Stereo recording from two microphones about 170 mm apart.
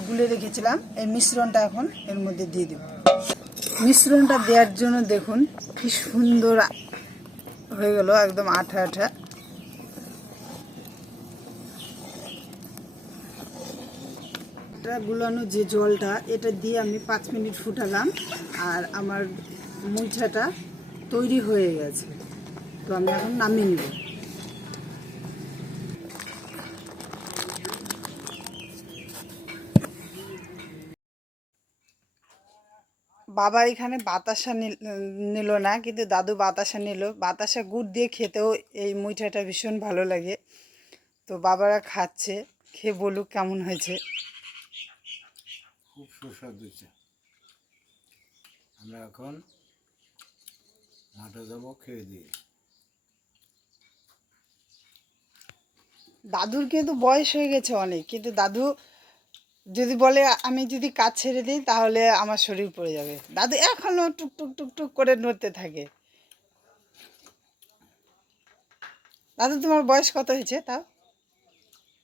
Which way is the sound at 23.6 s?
55° left (ahead or behind).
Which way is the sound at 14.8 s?
15° left (ahead or behind).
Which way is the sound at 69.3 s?
10° right (ahead or behind).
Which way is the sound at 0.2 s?
Centre (ahead or behind).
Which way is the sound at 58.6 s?
30° right (ahead or behind).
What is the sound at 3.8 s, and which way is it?
Speech, centre (ahead or behind).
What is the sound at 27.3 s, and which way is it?
Bird, 10° left (ahead or behind).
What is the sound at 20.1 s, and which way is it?
A woman's voice, 20° left (ahead or behind).